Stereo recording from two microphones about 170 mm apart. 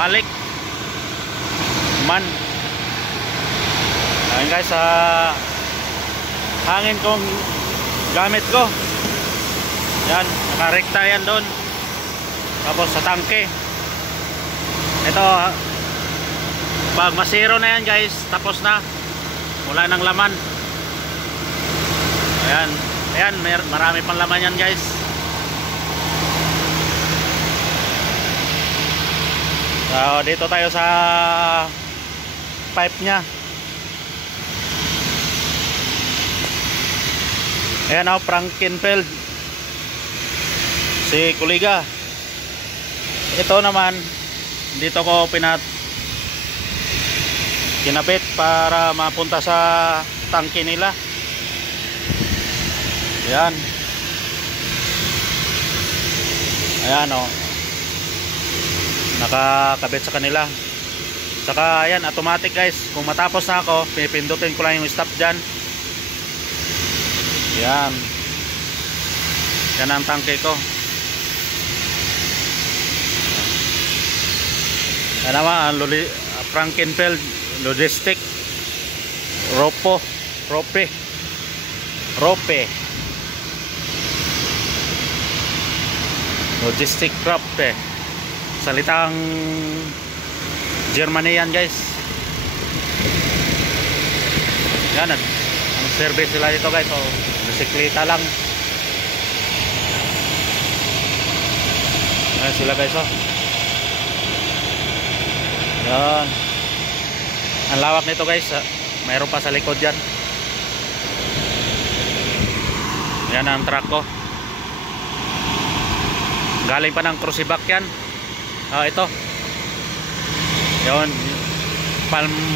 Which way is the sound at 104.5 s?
40° left (ahead or behind).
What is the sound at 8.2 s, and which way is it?
Speech, 10° left (ahead or behind).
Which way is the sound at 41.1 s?
10° left (ahead or behind).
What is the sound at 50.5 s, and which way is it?
Speech, 5° left (ahead or behind).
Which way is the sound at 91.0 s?
10° left (ahead or behind).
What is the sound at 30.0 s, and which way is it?
Speech, 10° left (ahead or behind).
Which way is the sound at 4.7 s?
5° left (ahead or behind).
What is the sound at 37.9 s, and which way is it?
Speech, 15° left (ahead or behind).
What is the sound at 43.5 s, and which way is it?
Speech, 20° left (ahead or behind).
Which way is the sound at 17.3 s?
5° left (ahead or behind).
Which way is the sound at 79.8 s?
55° right (ahead or behind).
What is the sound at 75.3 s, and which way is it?
Speech, 5° left (ahead or behind).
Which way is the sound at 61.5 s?
10° left (ahead or behind).